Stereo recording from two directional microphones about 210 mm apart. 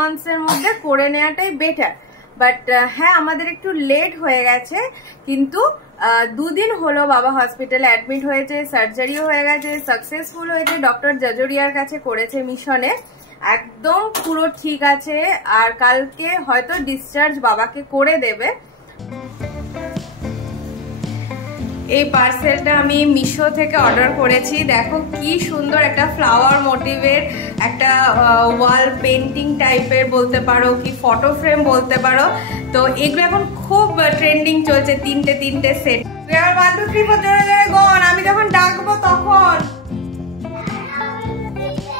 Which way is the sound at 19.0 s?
Centre (ahead or behind).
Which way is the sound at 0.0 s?
15° left (ahead or behind).